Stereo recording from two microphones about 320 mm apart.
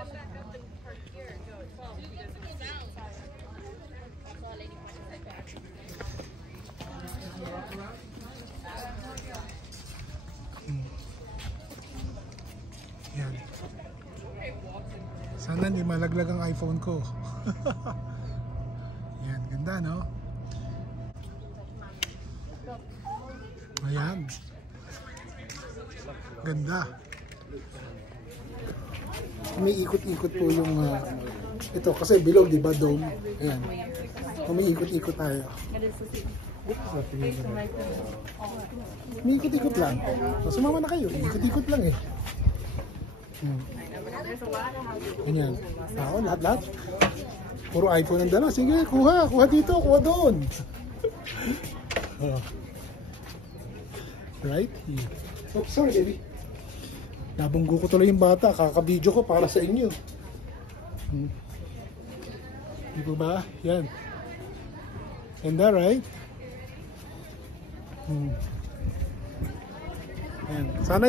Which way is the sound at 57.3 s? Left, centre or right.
Left.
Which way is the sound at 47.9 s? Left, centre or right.
Centre.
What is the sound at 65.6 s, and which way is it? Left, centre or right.
A man's voice, centre.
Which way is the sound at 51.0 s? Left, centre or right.
Centre.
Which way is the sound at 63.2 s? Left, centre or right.
Centre.